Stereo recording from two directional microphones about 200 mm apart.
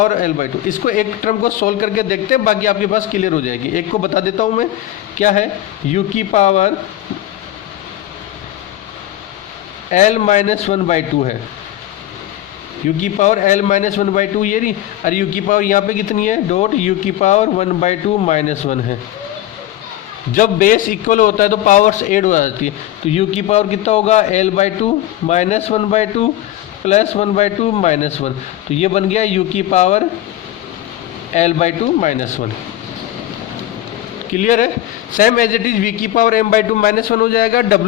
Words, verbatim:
और L by two. इसको एक टर्म को सोल्व करके देखते हैं, बाकी आपके पास क्लियर हो जाएगी। एक को बता देता हूँ मैं, क्या है, यू की power L minus one by two है, यू की power L minus one by two ये रही, और यू की पावर यहाँ पे कितनी है, डॉट यू की power one by two minus one है। जब बेस इक्वल होता है तो पावर्स ऐड हो जाती है, तो यू की पावर कितना होगा, L by two minus one by two plus one by two minus one, तो ये बन गया यू की power L by two minus one. Clear है। Same as it is we की power M by two minus one हो जाएगा, W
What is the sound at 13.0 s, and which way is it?
A man's voice, 35° left (ahead or behind).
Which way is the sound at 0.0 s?
40° left (ahead or behind).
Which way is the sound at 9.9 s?
35° left (ahead or behind).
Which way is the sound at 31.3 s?
35° left (ahead or behind).